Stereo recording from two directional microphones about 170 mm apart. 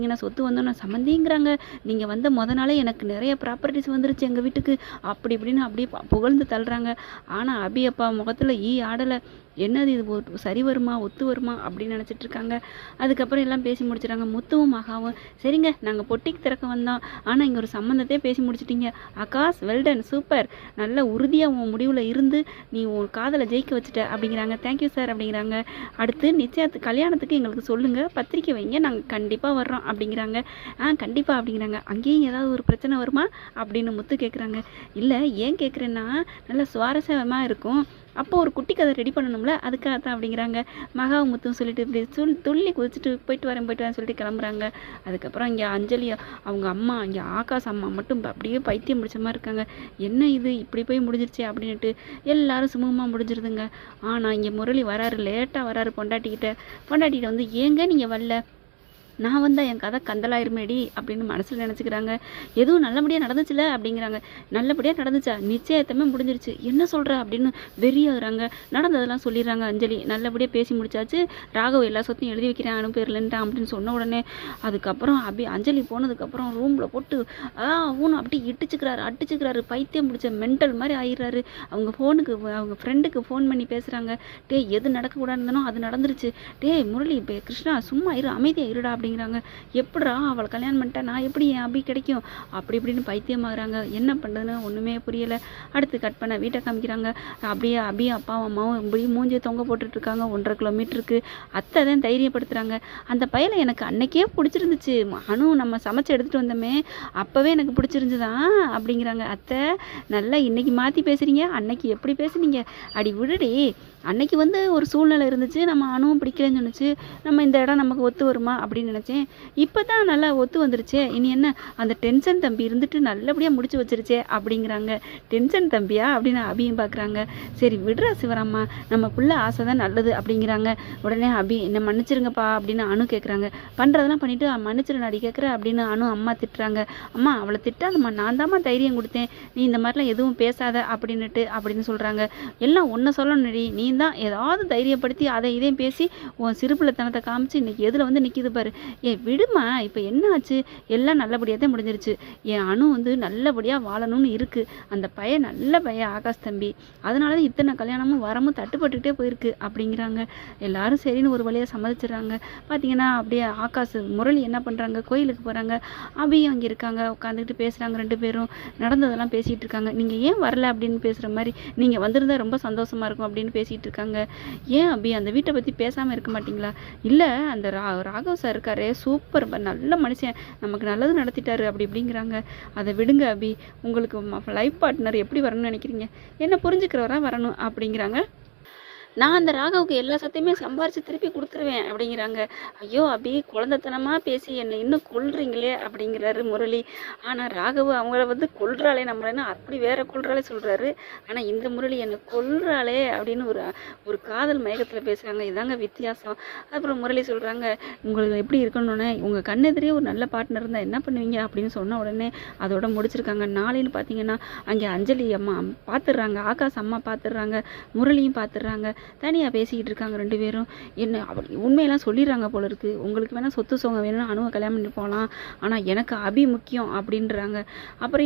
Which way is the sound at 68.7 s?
25° right (ahead or behind).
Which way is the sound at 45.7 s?
25° right (ahead or behind).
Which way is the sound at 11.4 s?
20° right (ahead or behind).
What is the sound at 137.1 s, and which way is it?
Speech, 25° right (ahead or behind).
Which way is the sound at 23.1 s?
25° right (ahead or behind).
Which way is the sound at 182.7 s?
30° right (ahead or behind).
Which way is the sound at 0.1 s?
30° right (ahead or behind).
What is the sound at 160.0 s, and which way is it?
A woman's voice, 25° right (ahead or behind).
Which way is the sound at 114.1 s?
30° right (ahead or behind).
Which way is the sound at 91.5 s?
30° right (ahead or behind).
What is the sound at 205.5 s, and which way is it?
Speech, 15° right (ahead or behind).